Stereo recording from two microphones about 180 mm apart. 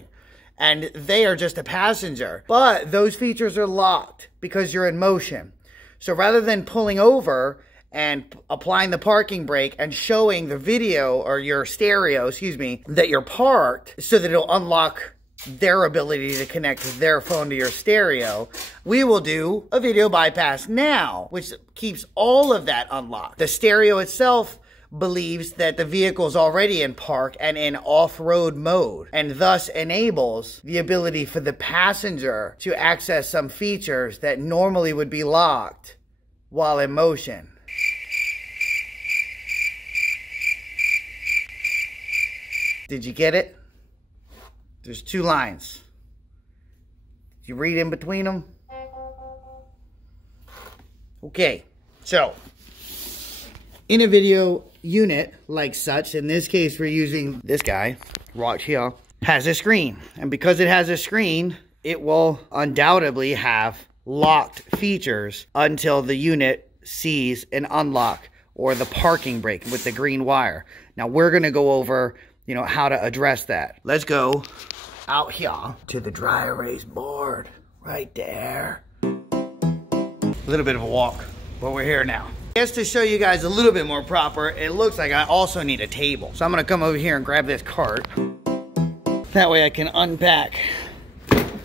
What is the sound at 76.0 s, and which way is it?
Speech, 35° right (ahead or behind).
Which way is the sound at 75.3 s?
10° right (ahead or behind).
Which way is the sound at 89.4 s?
30° right (ahead or behind).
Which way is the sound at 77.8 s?
45° right (ahead or behind).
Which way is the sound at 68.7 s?
10° right (ahead or behind).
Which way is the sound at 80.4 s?
Centre (ahead or behind).